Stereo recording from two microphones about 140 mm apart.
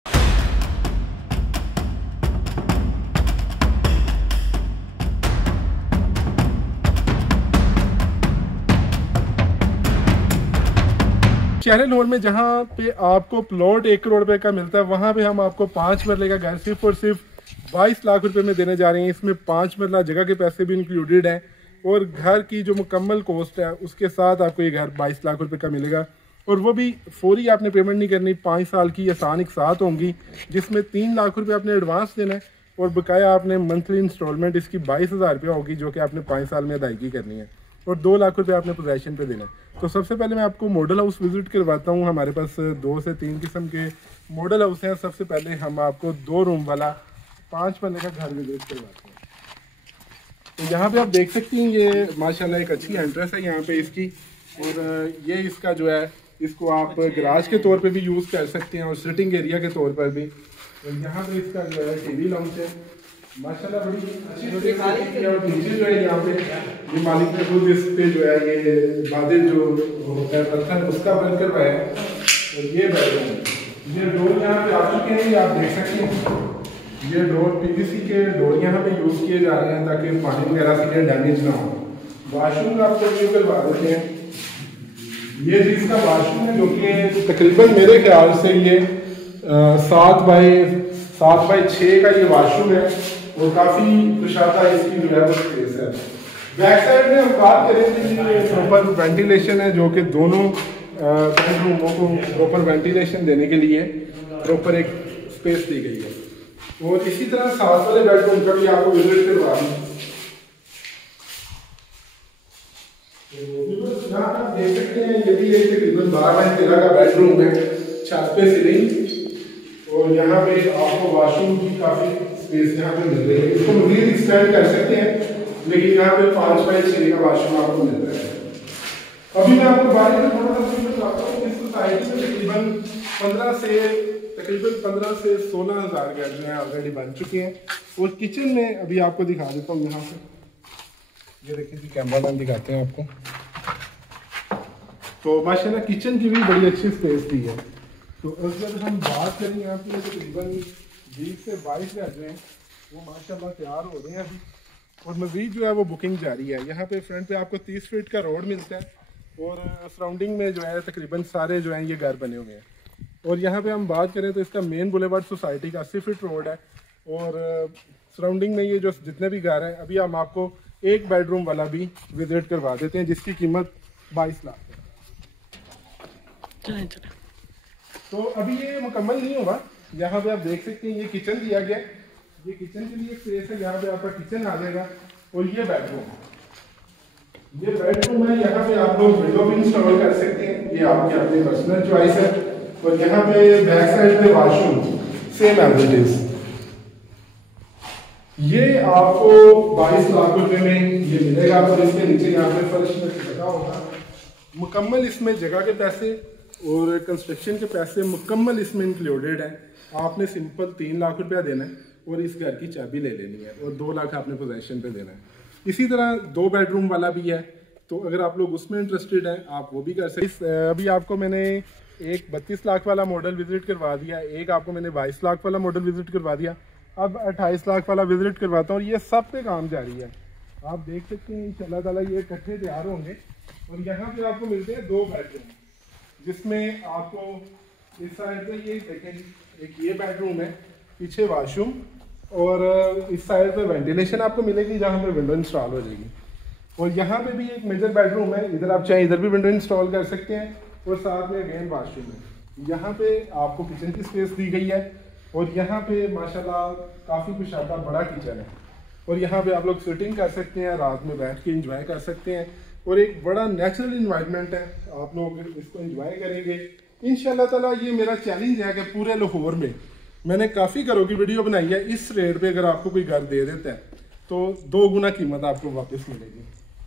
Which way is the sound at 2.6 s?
Centre (ahead or behind).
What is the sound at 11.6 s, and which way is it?
Speech, 40° left (ahead or behind).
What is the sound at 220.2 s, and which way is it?
Speech, 35° left (ahead or behind).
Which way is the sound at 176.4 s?
5° left (ahead or behind).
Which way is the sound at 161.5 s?
35° left (ahead or behind).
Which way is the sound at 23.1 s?
35° left (ahead or behind).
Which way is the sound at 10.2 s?
Centre (ahead or behind).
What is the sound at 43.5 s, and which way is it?
Speech, 25° left (ahead or behind).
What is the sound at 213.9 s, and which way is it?
Speech, 40° left (ahead or behind).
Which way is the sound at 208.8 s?
40° left (ahead or behind).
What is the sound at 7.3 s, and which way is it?
Music, centre (ahead or behind).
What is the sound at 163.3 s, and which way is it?
A man's voice, 35° left (ahead or behind).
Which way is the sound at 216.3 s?
35° left (ahead or behind).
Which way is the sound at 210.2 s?
55° left (ahead or behind).